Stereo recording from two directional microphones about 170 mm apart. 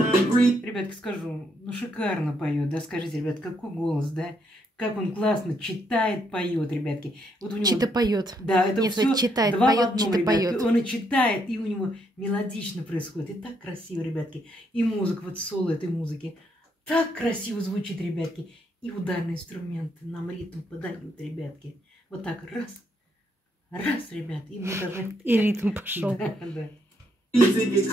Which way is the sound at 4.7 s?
5° left (ahead or behind).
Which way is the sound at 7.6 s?
25° right (ahead or behind).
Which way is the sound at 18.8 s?
5° left (ahead or behind).